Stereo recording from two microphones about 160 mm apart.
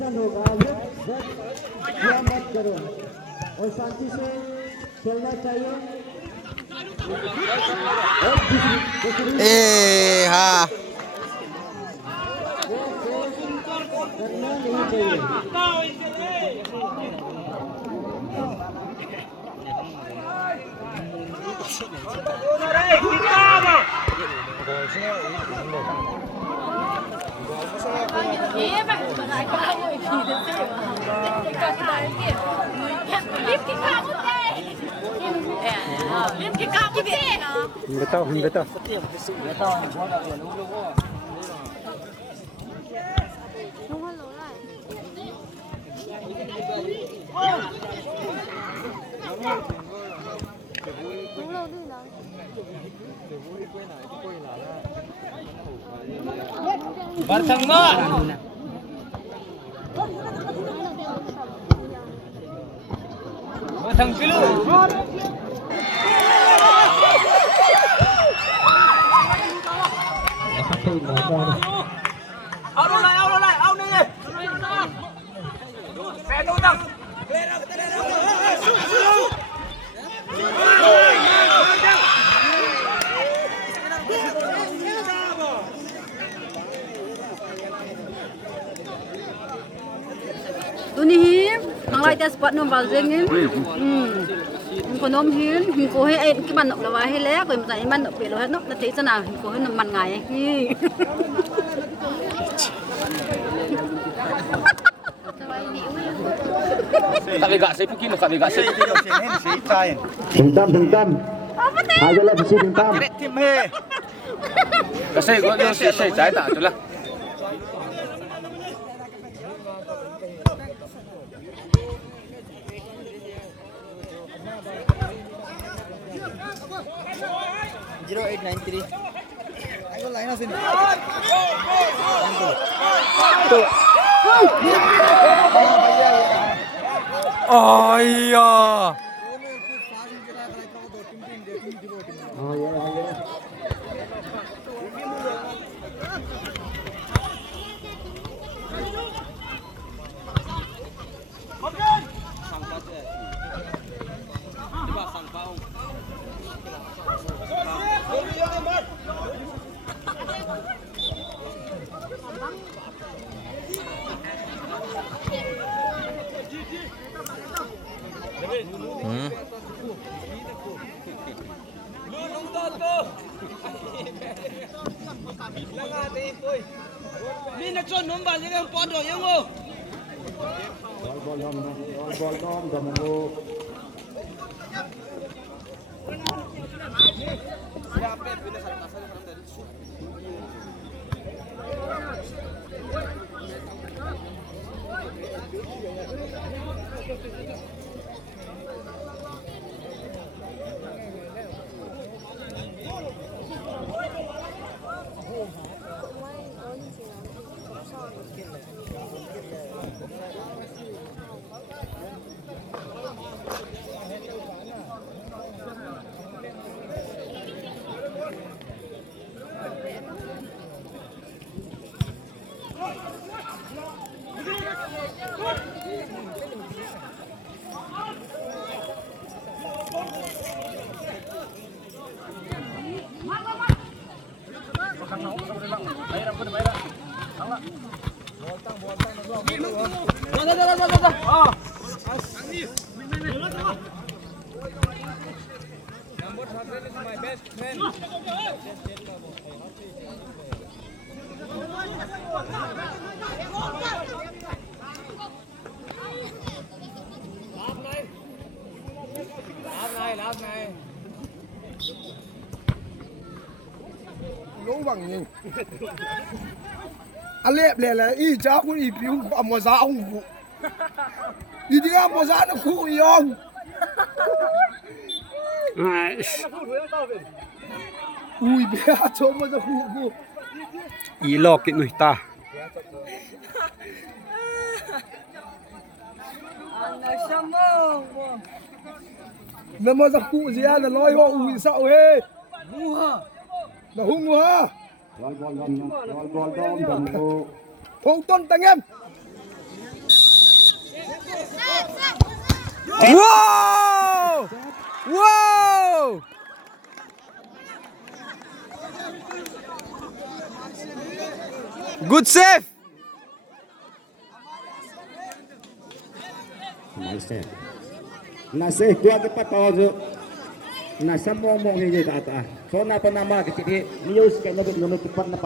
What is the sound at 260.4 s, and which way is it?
Speech, 65° left (ahead or behind).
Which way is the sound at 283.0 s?
90° right.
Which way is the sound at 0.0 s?
55° left (ahead or behind).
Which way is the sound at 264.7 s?
65° right (ahead or behind).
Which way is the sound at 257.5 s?
65° left (ahead or behind).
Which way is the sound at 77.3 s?
45° left (ahead or behind).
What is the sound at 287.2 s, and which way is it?
Speech, 90° right.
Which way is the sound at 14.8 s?
30° right (ahead or behind).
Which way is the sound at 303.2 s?
5° left (ahead or behind).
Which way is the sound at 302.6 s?
20° right (ahead or behind).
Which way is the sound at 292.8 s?
90° right.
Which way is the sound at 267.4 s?
70° right (ahead or behind).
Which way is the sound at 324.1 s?
40° left (ahead or behind).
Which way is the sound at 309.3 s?
Centre (ahead or behind).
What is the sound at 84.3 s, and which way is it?
Chatter, 55° left (ahead or behind).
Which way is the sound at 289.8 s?
65° right (ahead or behind).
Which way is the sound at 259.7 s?
65° left (ahead or behind).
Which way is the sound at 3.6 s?
50° left (ahead or behind).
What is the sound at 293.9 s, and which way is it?
A man's voice, 65° right (ahead or behind).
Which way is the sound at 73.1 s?
30° left (ahead or behind).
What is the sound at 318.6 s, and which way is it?
A man's voice, 50° left (ahead or behind).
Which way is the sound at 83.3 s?
45° left (ahead or behind).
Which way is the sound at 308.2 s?
20° right (ahead or behind).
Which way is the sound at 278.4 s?
65° right (ahead or behind).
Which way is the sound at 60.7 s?
25° right (ahead or behind).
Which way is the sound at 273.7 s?
65° right (ahead or behind).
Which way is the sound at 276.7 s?
65° right (ahead or behind).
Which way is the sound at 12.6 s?
30° left (ahead or behind).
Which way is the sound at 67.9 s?
35° left (ahead or behind).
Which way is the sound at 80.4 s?
45° left (ahead or behind).